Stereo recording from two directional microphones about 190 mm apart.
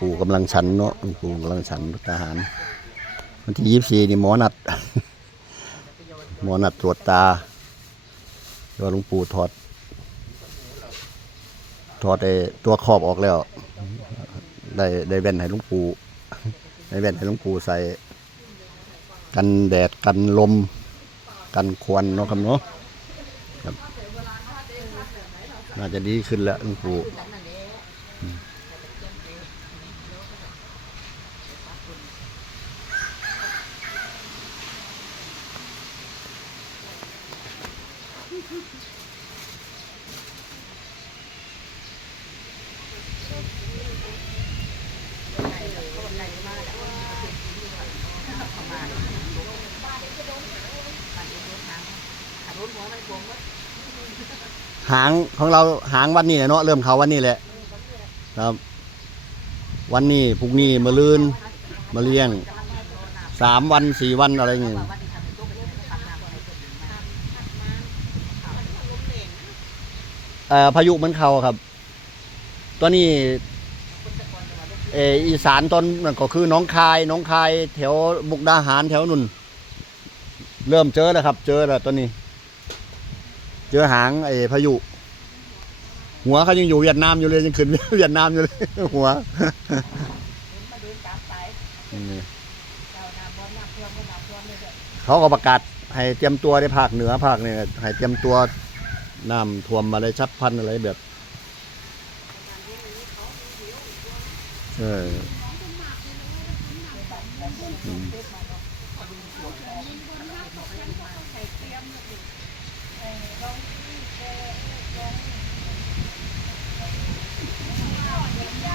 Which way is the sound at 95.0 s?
10° right (ahead or behind).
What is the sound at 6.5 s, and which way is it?
Speech, 20° right (ahead or behind).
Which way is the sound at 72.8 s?
5° right (ahead or behind).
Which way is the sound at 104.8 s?
10° right (ahead or behind).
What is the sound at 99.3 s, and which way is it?
Speech, 30° right (ahead or behind).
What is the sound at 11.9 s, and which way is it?
Speech, 10° right (ahead or behind).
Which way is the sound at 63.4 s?
30° right (ahead or behind).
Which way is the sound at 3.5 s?
20° right (ahead or behind).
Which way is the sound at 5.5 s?
25° right (ahead or behind).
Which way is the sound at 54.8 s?
20° right (ahead or behind).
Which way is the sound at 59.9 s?
20° right (ahead or behind).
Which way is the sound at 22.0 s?
5° right (ahead or behind).